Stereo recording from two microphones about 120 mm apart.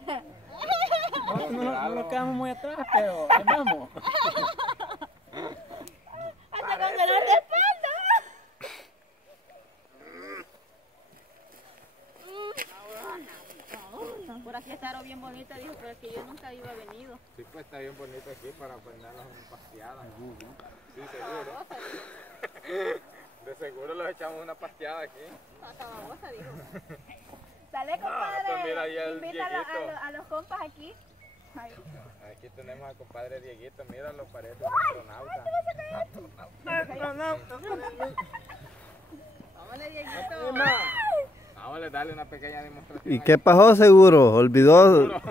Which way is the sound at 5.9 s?
60° right (ahead or behind).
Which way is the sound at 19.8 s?
5° left (ahead or behind).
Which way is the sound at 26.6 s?
Centre (ahead or behind).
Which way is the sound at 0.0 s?
45° right (ahead or behind).